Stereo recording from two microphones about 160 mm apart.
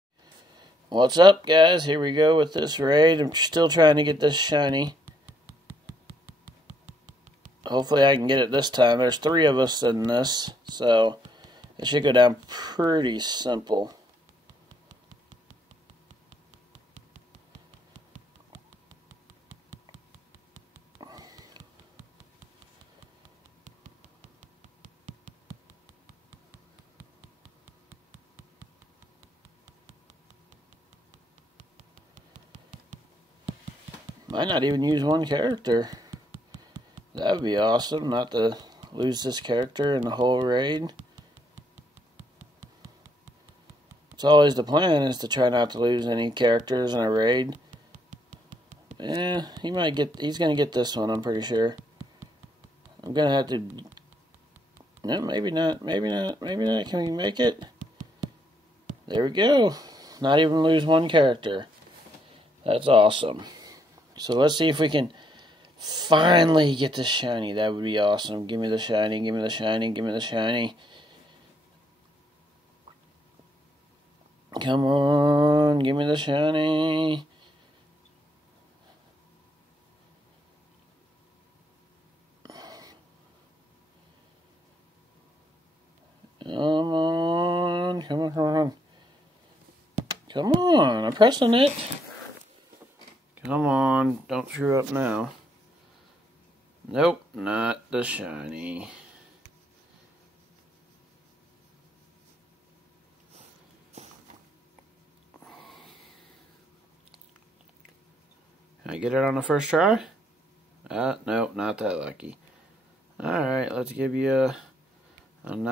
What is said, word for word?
What's up, guys? Here we go with this raid. I'm still trying to get this shiny. Hopefully I can get it this time. There's three of us in this, so it should go down pretty simple. Might not even use one character. That would be awesome, not to lose this character in the whole raid. It's always the plan, is to try not to lose any characters in a raid. Eh, he might get, he's going to get this one, I'm pretty sure. I'm going to have to, no, maybe not, maybe not, maybe not. Can we make it? There we go. Not even lose one character. That's awesome. So let's see if we can finally get the shiny. That would be awesome. Give me the shiny, give me the shiny, give me the shiny. Come on, give me the shiny. Come on, come on, come on. Come on, I'm pressing it. Come on, don't screw up now. Nope, not the shiny. Can I get it on the first try? Uh, nope, not that lucky. Alright, let's give you a, a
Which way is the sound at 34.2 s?
25° right (ahead or behind).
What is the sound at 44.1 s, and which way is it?
Speech, 25° right (ahead or behind).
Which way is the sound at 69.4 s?
30° right (ahead or behind).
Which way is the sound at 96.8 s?
5° right (ahead or behind).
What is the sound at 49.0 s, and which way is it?
Speech, 30° right (ahead or behind).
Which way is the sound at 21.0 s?
25° right (ahead or behind).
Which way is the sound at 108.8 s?
5° right (ahead or behind).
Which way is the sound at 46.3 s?
30° right (ahead or behind).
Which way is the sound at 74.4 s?
30° right (ahead or behind).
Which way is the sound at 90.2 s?
25° right (ahead or behind).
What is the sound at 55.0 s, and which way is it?
Speech, 25° right (ahead or behind).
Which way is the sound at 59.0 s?
25° right (ahead or behind).